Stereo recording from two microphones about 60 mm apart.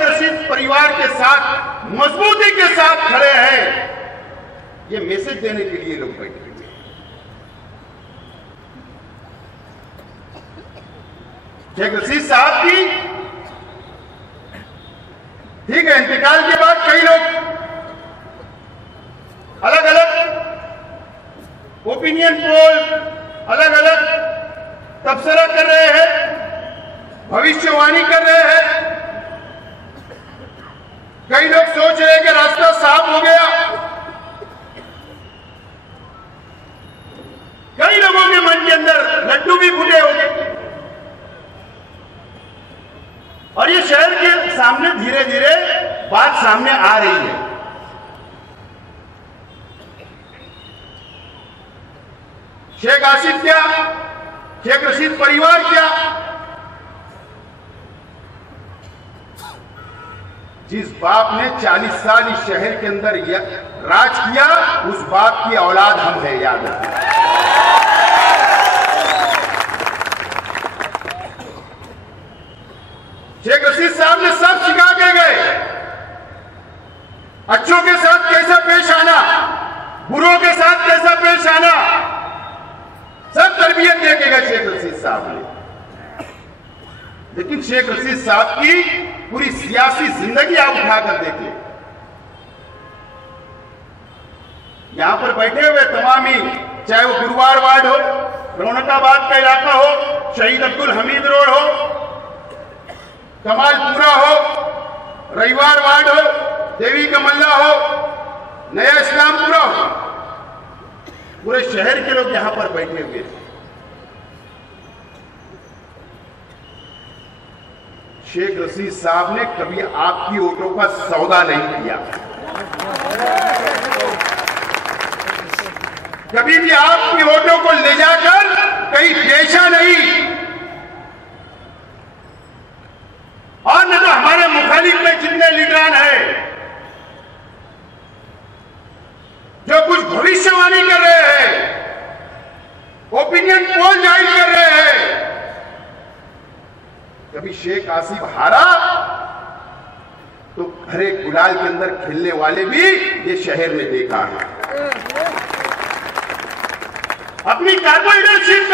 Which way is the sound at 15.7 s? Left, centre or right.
Right.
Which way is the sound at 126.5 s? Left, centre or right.
Right.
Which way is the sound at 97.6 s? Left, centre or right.
Right.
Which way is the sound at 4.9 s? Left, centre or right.
Right.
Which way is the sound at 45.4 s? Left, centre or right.
Right.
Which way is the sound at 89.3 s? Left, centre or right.
Right.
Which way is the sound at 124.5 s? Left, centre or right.
Right.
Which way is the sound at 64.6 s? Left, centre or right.
Right.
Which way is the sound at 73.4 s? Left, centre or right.
Right.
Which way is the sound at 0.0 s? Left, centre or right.
Right.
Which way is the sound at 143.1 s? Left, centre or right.
Right.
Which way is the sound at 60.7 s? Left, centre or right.
Right.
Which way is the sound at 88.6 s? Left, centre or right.
Right.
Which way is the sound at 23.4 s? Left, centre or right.
Right.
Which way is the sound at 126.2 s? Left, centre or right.
Right.